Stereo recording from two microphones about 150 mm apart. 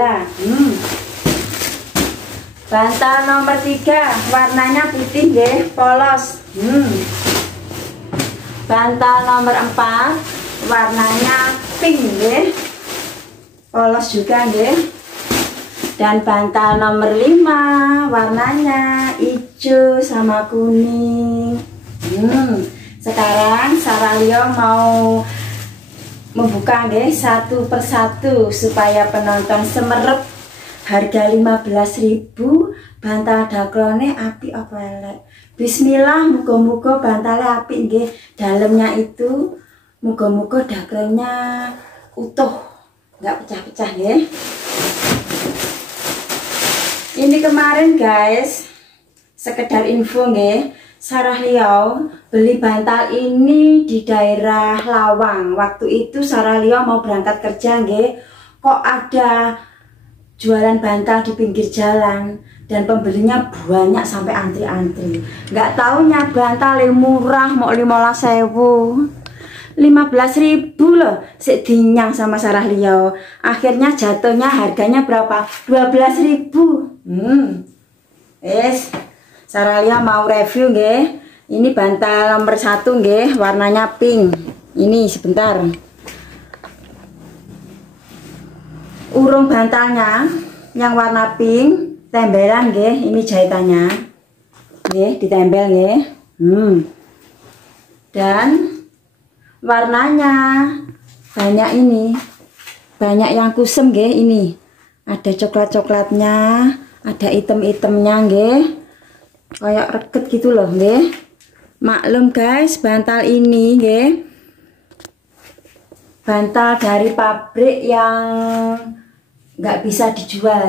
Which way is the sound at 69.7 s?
Centre (ahead or behind).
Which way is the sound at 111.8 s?
65° left (ahead or behind).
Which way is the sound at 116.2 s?
10° left (ahead or behind).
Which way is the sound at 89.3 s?
25° left (ahead or behind).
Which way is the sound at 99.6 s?
5° left (ahead or behind).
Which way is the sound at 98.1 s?
10° left (ahead or behind).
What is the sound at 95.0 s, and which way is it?
Speech, 20° left (ahead or behind).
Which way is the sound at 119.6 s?
5° right (ahead or behind).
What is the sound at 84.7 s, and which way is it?
Speech, 35° left (ahead or behind).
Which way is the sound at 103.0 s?
40° left (ahead or behind).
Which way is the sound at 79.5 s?
15° left (ahead or behind).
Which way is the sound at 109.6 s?
20° left (ahead or behind).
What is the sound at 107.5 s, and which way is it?
Speech, 35° left (ahead or behind).